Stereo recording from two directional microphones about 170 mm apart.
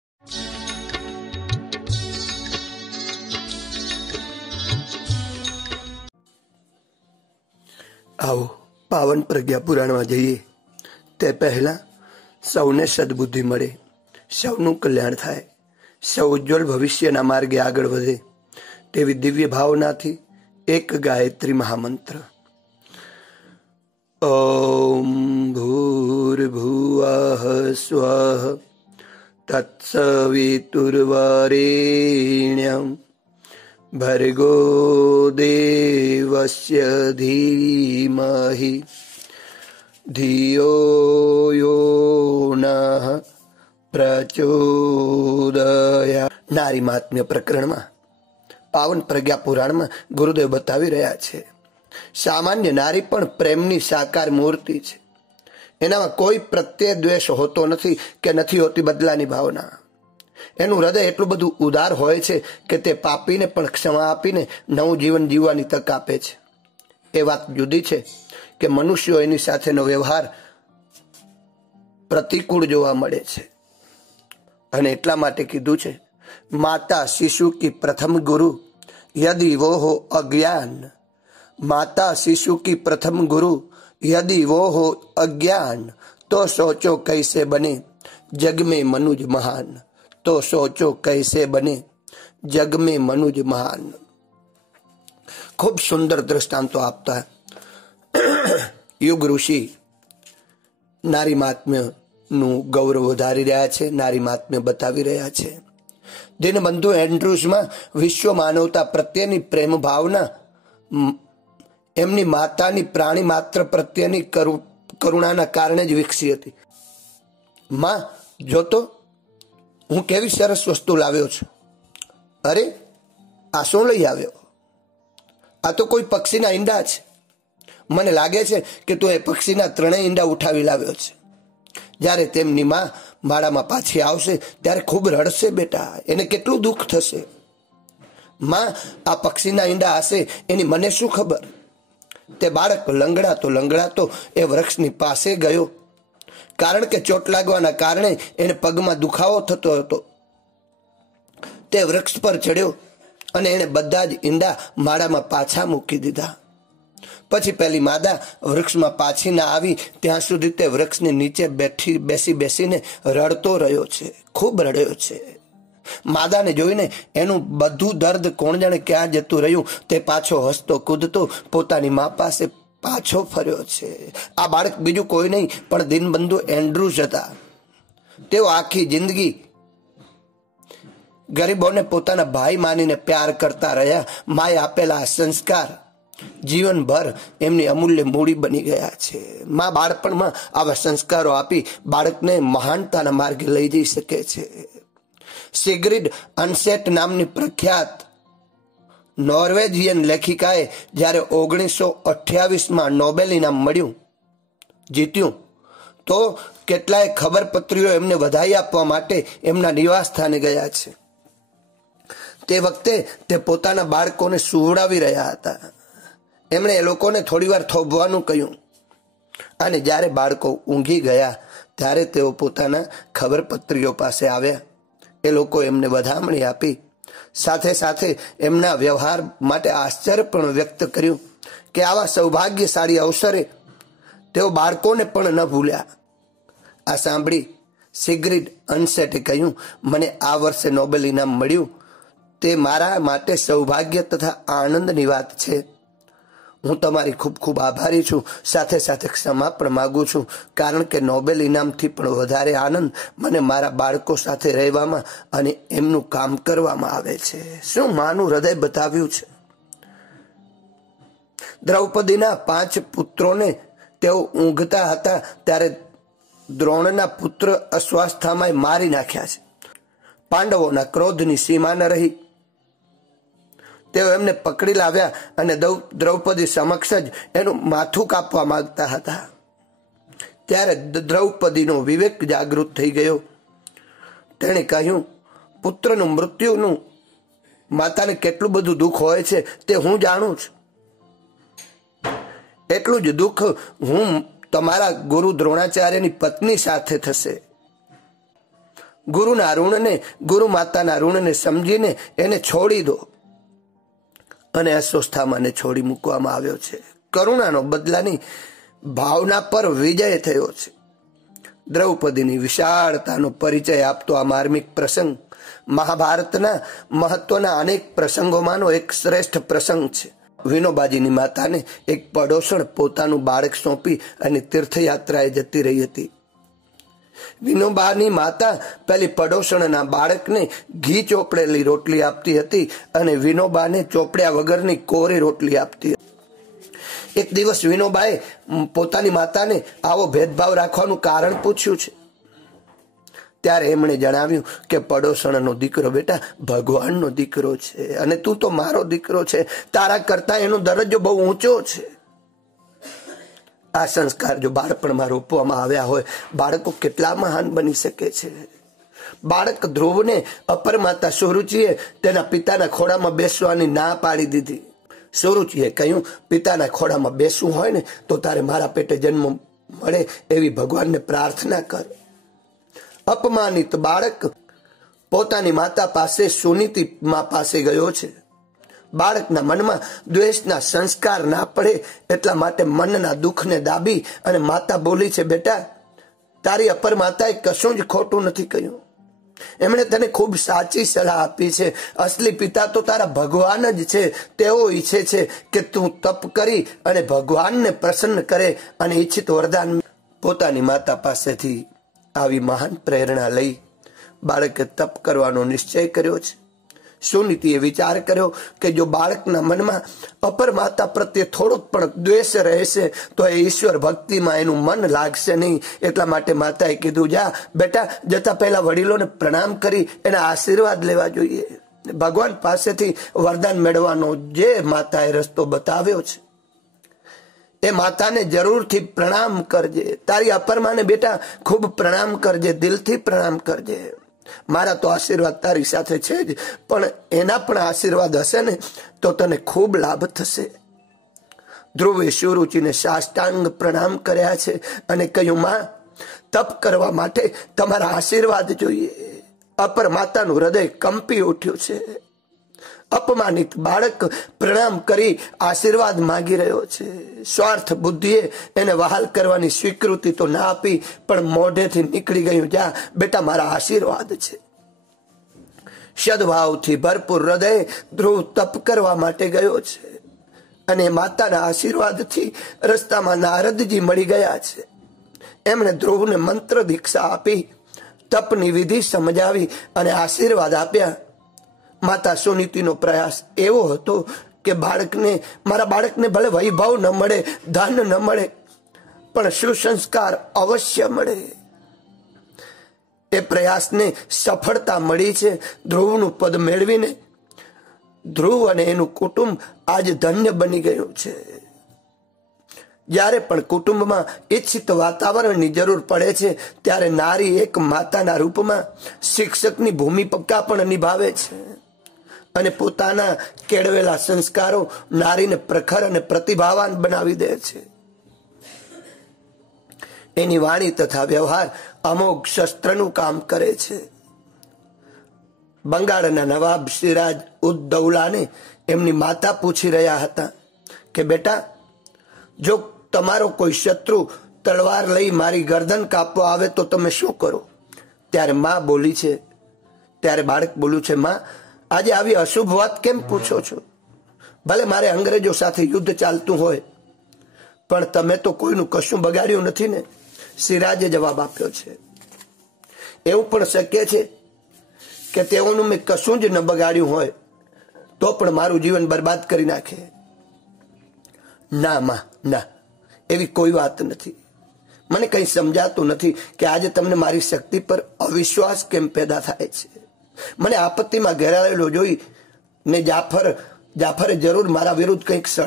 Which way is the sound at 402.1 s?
25° left (ahead or behind).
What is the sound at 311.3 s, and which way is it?
Music, 30° left (ahead or behind).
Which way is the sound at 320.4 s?
40° left (ahead or behind).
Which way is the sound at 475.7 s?
30° left (ahead or behind).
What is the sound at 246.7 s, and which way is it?
Speech, 40° left (ahead or behind).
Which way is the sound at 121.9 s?
25° left (ahead or behind).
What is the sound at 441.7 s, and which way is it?
Speech, 30° left (ahead or behind).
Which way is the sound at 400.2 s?
35° left (ahead or behind).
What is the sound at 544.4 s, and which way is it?
A man's voice, 35° left (ahead or behind).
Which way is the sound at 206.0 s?
35° left (ahead or behind).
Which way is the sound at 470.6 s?
25° left (ahead or behind).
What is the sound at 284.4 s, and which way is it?
Speech, 30° left (ahead or behind).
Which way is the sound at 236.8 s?
35° left (ahead or behind).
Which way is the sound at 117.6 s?
25° left (ahead or behind).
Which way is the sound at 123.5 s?
25° left (ahead or behind).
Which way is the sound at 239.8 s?
30° left (ahead or behind).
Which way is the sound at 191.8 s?
30° left (ahead or behind).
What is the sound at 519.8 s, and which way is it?
Speech, 30° left (ahead or behind).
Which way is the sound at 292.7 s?
25° left (ahead or behind).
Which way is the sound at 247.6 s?
30° left (ahead or behind).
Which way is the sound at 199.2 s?
40° left (ahead or behind).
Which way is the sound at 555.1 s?
30° left (ahead or behind).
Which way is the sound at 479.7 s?
25° left (ahead or behind).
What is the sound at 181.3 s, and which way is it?
Speech, 35° left (ahead or behind).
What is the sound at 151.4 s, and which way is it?
Speech, 40° left (ahead or behind).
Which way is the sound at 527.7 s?
45° left (ahead or behind).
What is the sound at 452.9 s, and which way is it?
Speech, 25° left (ahead or behind).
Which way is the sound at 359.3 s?
30° left (ahead or behind).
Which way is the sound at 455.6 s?
25° left (ahead or behind).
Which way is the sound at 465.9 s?
35° left (ahead or behind).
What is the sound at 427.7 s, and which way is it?
Speech, 30° left (ahead or behind).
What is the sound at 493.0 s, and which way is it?
A man's voice, 30° left (ahead or behind).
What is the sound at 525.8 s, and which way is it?
Speech, 30° left (ahead or behind).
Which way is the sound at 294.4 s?
35° left (ahead or behind).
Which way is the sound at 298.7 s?
40° left (ahead or behind).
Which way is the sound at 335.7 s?
30° left (ahead or behind).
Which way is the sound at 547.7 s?
40° left (ahead or behind).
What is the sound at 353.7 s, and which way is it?
Speech, 15° left (ahead or behind).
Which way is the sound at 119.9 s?
30° left (ahead or behind).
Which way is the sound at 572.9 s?
50° left (ahead or behind).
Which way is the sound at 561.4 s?
30° left (ahead or behind).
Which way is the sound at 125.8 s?
35° left (ahead or behind).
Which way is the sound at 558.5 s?
40° left (ahead or behind).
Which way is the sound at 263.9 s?
35° left (ahead or behind).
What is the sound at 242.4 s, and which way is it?
Speech, 30° left (ahead or behind).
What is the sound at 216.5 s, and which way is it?
Speech, 30° left (ahead or behind).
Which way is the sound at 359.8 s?
35° left (ahead or behind).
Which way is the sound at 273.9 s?
25° left (ahead or behind).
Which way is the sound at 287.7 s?
35° left (ahead or behind).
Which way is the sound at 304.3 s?
25° left (ahead or behind).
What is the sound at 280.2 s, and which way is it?
Speech, 35° left (ahead or behind).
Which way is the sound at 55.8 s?
25° left (ahead or behind).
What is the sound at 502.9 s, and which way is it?
A man's voice, 25° left (ahead or behind).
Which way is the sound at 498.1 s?
35° left (ahead or behind).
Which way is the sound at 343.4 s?
25° left (ahead or behind).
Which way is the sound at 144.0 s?
40° left (ahead or behind).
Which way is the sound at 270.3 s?
30° left (ahead or behind).